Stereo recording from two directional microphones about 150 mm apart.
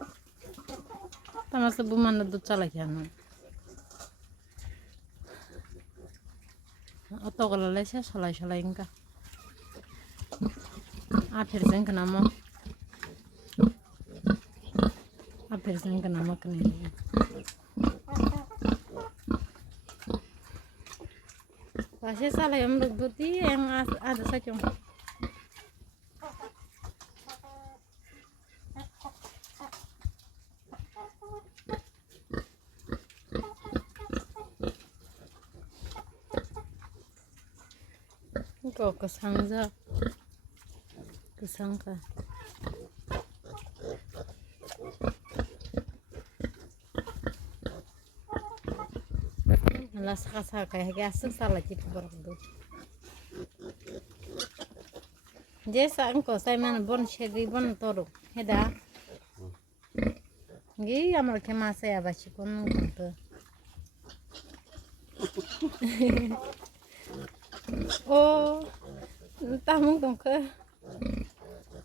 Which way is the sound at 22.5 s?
30° right (ahead or behind).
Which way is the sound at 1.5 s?
25° right (ahead or behind).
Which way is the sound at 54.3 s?
10° right (ahead or behind).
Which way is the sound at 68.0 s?
25° right (ahead or behind).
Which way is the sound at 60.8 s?
20° right (ahead or behind).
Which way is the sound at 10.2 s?
45° right (ahead or behind).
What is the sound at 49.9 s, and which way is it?
Speech, 20° right (ahead or behind).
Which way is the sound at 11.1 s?
30° right (ahead or behind).